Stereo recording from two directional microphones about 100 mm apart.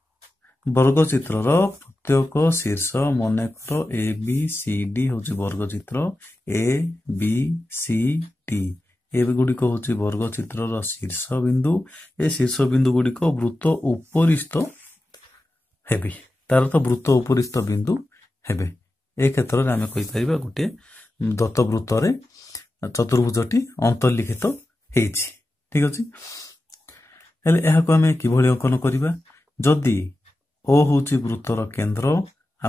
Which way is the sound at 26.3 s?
35° left (ahead or behind).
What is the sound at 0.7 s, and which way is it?
Speech, 20° left (ahead or behind).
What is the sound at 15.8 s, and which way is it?
Speech, 20° left (ahead or behind).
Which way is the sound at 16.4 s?
15° left (ahead or behind).